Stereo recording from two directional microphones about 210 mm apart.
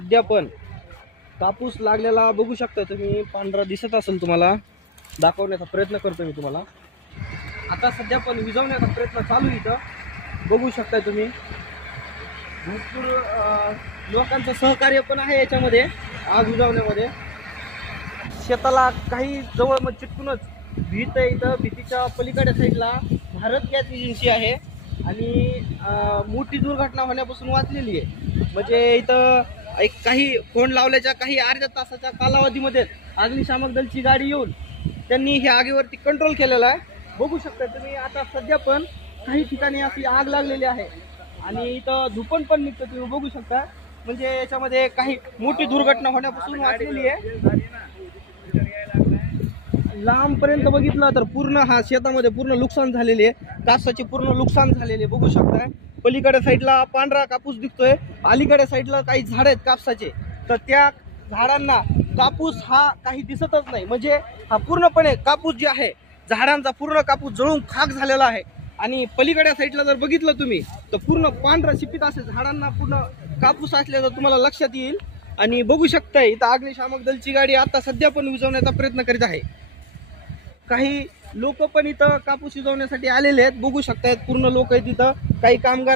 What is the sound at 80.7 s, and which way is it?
Speech, 50° right (ahead or behind).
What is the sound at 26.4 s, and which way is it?
Speech, 25° left (ahead or behind).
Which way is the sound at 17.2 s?
5° right (ahead or behind).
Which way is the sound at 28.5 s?
50° left (ahead or behind).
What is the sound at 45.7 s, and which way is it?
A man's voice, 40° left (ahead or behind).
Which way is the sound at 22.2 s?
25° left (ahead or behind).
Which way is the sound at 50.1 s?
50° left (ahead or behind).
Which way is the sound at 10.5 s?
45° left (ahead or behind).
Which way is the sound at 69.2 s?
35° left (ahead or behind).